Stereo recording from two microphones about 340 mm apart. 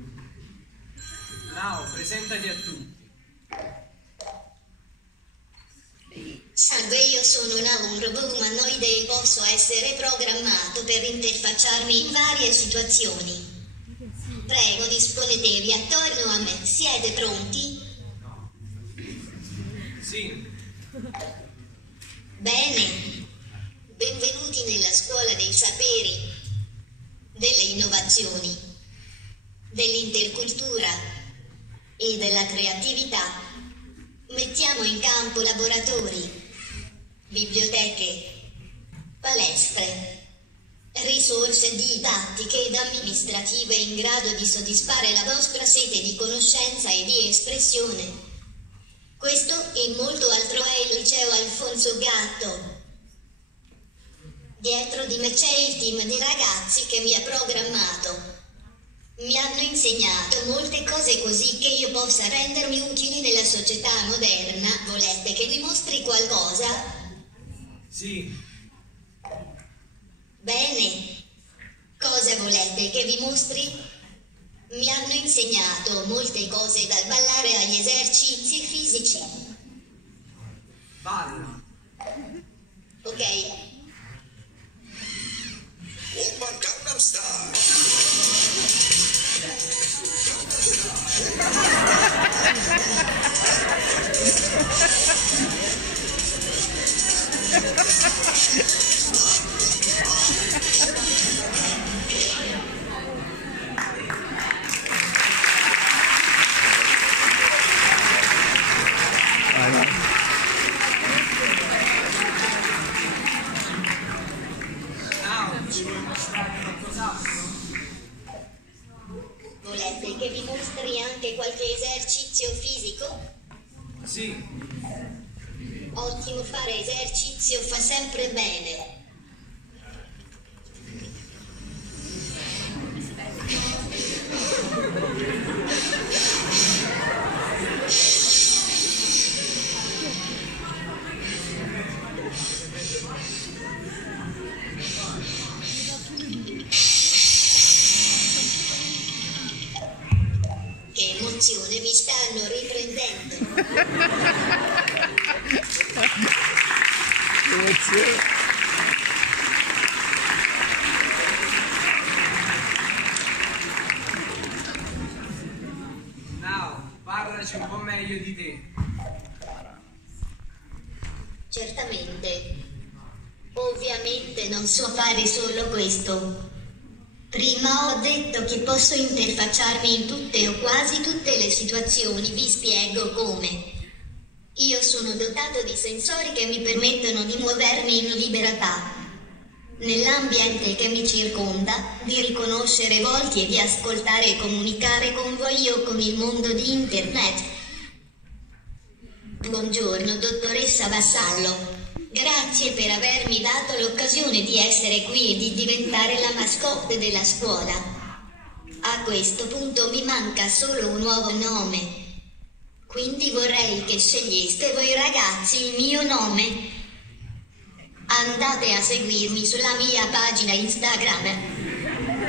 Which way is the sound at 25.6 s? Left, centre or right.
Centre.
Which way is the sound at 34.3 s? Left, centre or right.
Centre.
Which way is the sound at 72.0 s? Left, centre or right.
Right.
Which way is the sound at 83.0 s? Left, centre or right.
Right.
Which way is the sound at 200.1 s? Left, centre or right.
Centre.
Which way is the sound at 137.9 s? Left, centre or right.
Centre.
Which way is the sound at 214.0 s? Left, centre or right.
Centre.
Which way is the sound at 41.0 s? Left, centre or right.
Left.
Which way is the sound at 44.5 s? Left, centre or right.
Left.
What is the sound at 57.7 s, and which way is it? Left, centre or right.
A woman's voice, centre.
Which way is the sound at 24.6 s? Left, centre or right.
Centre.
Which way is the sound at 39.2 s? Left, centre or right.
Left.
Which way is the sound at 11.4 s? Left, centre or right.
Centre.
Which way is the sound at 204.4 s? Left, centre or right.
Centre.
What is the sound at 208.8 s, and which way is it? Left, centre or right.
A woman's voice, centre.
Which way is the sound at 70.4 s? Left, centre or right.
Right.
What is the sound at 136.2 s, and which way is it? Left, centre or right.
Music, right.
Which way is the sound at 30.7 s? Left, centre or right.
Centre.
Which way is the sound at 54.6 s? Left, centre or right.
Centre.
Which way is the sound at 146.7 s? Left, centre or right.
Centre.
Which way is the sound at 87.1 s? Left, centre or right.
Centre.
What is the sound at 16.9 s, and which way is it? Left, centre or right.
A woman's voice, left.